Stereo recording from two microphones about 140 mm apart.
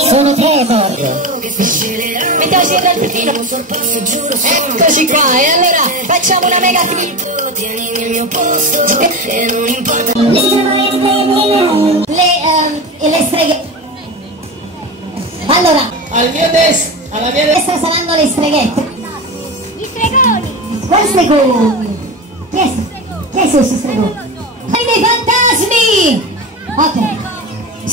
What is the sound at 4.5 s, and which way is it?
Speech, 65° right (ahead or behind).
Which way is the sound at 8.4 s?
65° right (ahead or behind).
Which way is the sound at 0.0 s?
50° right (ahead or behind).